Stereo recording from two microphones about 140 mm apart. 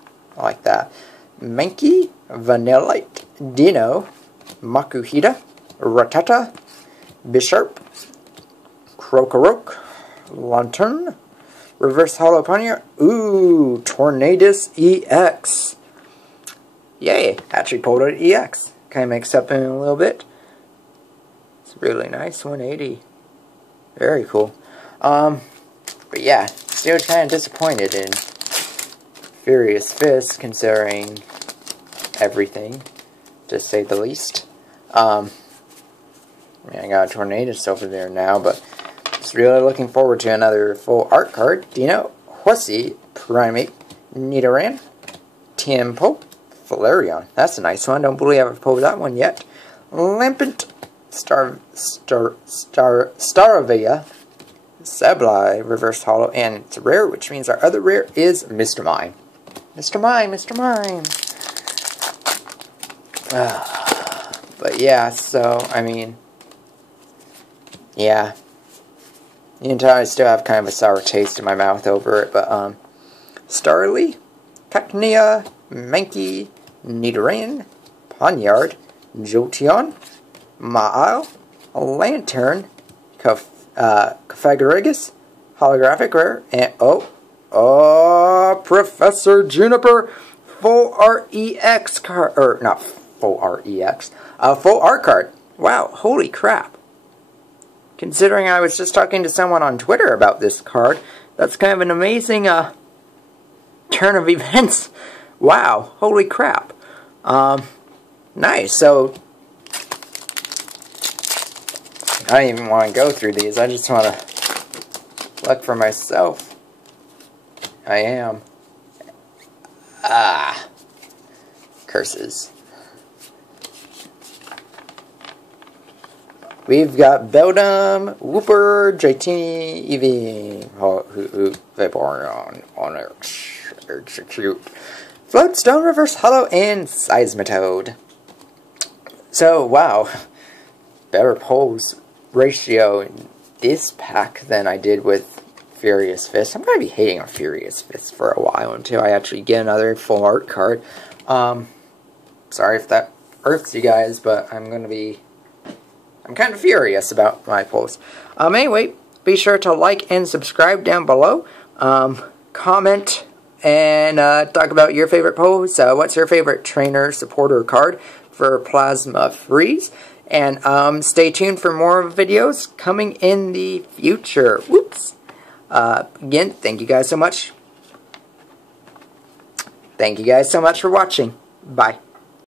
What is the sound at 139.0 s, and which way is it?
Tick-tock, 20° left (ahead or behind).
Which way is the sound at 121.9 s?
Centre (ahead or behind).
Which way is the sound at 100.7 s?
10° right (ahead or behind).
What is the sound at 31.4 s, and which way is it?
Crumpling, 20° left (ahead or behind).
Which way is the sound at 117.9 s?
5° left (ahead or behind).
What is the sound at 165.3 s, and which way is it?
Speech, 5° right (ahead or behind).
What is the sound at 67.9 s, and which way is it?
Speech, centre (ahead or behind).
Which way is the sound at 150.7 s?
5° left (ahead or behind).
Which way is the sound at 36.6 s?
Centre (ahead or behind).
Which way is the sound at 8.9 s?
Centre (ahead or behind).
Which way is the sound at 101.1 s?
5° left (ahead or behind).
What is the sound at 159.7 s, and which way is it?
Speech, 5° left (ahead or behind).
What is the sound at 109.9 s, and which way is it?
Crumpling, 30° left (ahead or behind).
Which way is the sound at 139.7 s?
15° left (ahead or behind).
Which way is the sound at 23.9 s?
5° left (ahead or behind).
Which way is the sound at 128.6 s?
20° right (ahead or behind).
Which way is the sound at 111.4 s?
20° left (ahead or behind).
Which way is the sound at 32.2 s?
10° left (ahead or behind).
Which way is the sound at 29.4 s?
10° left (ahead or behind).